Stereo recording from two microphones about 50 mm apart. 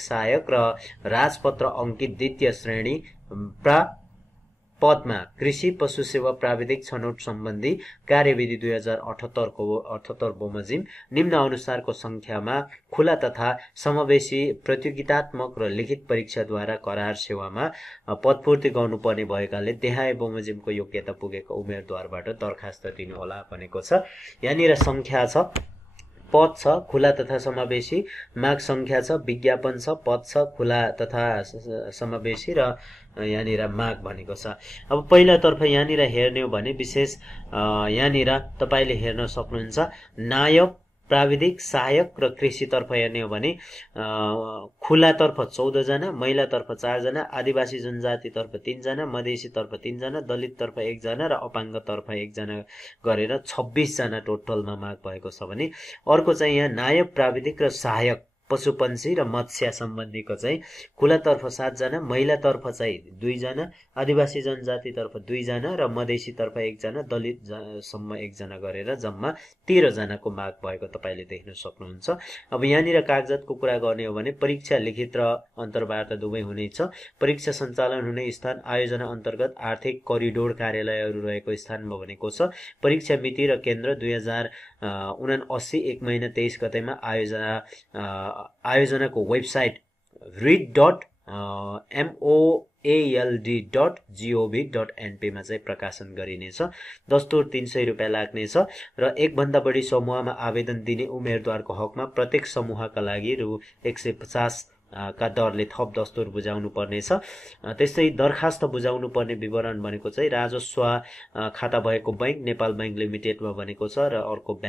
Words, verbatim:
सहायक र राजपत्र अंकित द्वितीय श्रेणी प्रा पदमा कृषि पशु सेवा प्राविधिक छनौट सम्बन्धी कार्यविधि दुई हजार अठहत्तर को अठहत्तर बमोजिम निम्न अनुसारको संख्यामा खुला तथा समावेशी प्रतियोगितात्मक र लिखित परीक्षाद्वारा करार सेवामा पदपूर्ति गर्नुपर्ने भएकाले देहाय बमोजिमको योग्यता पुगेको उम्मेदवारबाट दरखास्त दिनु होला भनेको छ। यहाँनिर संख्या छ, पद छ, खुला तथा समावेशी, माग संख्या छ, विज्ञापन छ, पद छ, खुला तथा समावेशी र यहाँनिर माग भनेको छ। अब पहिलातर्फ यहाँनिर हेर्ने हो भने विशेष यहाँनिर तपाईले हेर्न सक्नुहुन्छ नायक प्राविधिक सहायक र कृषितर्फ हेर्ने हो भने खुलातर्फ चौध जना, महिलातर्फ चार जना, आदिवासी जनजातितर्फ तीन जना, मधेसीतर्फ तीन जना, दलिततर्फ एक जना र अपाङ्गतर्फ एक जना गरेर छब्बीस जना टोटलमा माग भएको छ भने अर्को चाहिँ यहाँ नायक प्राविधिक र सहायक पशुपन्छी र मत्स्य सम्बन्धीको चाहिँ खुलातर्फ सात जना, महिलातर्फ चाहिँ दुई जना, आदिवासी जनजातितर्फ दुई जना र मधेसीतर्फ एक जना, दलित सम्म एक जना गरेर जम्मा तेह्र जनाको माग भएको तपाईले देख्न सक्नुहुन्छ। अब यहाँनिर कागजातको कुरा गर्ने हो भने परीक्षा लिखित र अन्तर्वार्ता दुवै हुनेछ। परीक्षा सञ्चालन हुने स्थान आयोजना अन्तर्गत आर्थिक करिडोर कार्यालयहरू रहेको स्थानमा भनेको छ। परीक्षा मिति र केन्द्र दुई हजार उनासी एक महिना तेइस गतेमा आयोजना आयोजनाको वेबसाइट रिड डट एमओएलडी डट जीओभी डट एनपी मा चाहिँ प्रकाशन गरिनेछ। दस्तुर तीन सय रुपियाँ लाग्नेछ र एक भन्दा बढी समूहमा आवेदन दिने उम्मेदवारको हकमा प्रत्येक समूहका लागि रु एक सय पचास का दरले थप दस्तुर बुझाउनु पर्नेछ। त्यस्तै दरखास्त बुझाउनु पर्ने विवरण भनेको चाहिँ राजस्व खाता भएको बैंक नेपाल बैंक लिमिटेडमा भनेको छ र अर्को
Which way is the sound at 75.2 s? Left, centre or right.
Centre.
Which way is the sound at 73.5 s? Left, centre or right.
Centre.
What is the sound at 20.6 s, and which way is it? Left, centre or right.
Speech, centre.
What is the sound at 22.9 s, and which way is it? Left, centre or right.
Speech, centre.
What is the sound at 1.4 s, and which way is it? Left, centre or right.
Speech, centre.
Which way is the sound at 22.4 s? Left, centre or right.
Centre.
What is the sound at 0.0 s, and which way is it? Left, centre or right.
Speech, centre.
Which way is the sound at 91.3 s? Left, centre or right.
Centre.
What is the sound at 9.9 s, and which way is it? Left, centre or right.
Speech, centre.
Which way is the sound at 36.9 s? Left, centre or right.
Centre.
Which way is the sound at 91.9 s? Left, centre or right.
Centre.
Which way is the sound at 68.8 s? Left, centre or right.
Centre.